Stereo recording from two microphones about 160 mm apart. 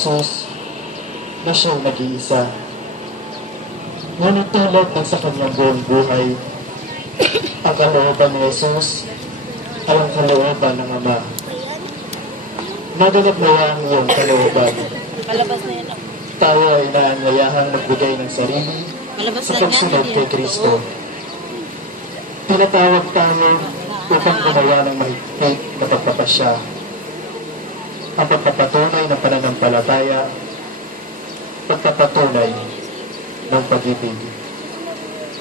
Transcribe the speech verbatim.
Jesus na siyang nag-iisa. Ngunit tulad ng sa kanyang buong buhay, ang kalooban ni Jesus ay ang kalooban ng Ama. Naganap nawa ang iyong kalooban. Tayo ay naanyayahang magbigay ng sarili sa pagsunod kay Kristo. Tinatawag tayo upang gumawa ng mahigpit na pagpapasya. Ang pagpapatunay ng pananampalataya, pagpapatunay ng pag-ibig.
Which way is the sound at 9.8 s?
50° right (ahead or behind).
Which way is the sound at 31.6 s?
55° right (ahead or behind).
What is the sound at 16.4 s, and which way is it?
A man's voice, 55° right (ahead or behind).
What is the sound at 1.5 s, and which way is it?
Speech, 50° right (ahead or behind).